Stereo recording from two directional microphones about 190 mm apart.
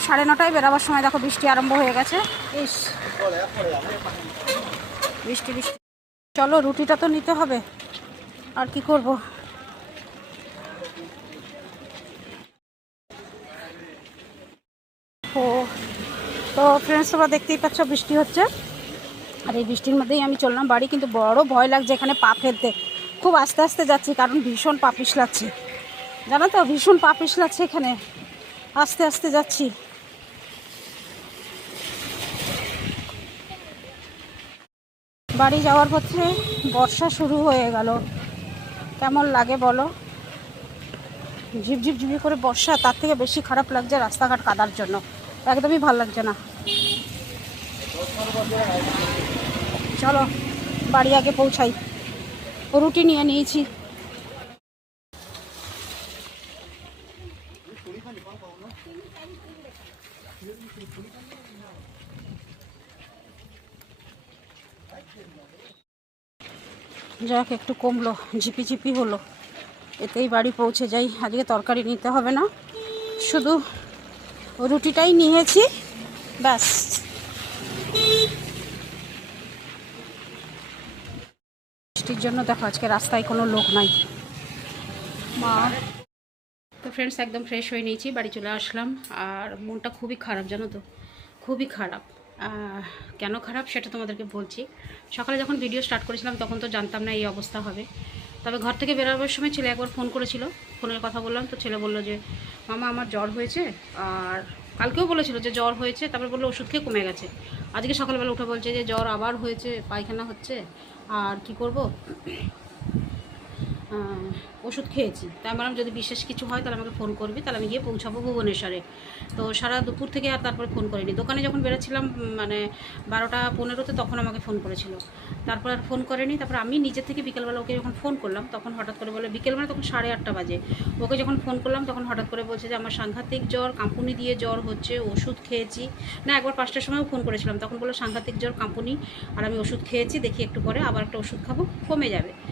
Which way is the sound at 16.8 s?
5° left (ahead or behind).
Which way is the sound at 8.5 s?
15° left (ahead or behind).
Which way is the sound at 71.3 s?
20° left (ahead or behind).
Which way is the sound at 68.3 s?
15° left (ahead or behind).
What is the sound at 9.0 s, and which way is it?
Speech, centre (ahead or behind).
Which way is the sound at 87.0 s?
5° right (ahead or behind).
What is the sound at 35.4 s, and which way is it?
Speech, 15° left (ahead or behind).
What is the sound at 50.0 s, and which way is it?
Speech, 5° left (ahead or behind).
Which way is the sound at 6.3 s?
20° left (ahead or behind).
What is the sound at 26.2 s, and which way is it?
Speech, 5° left (ahead or behind).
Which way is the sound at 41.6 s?
15° left (ahead or behind).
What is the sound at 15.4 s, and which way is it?
Speech, centre (ahead or behind).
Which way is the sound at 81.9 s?
20° left (ahead or behind).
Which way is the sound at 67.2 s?
20° left (ahead or behind).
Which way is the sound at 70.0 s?
15° left (ahead or behind).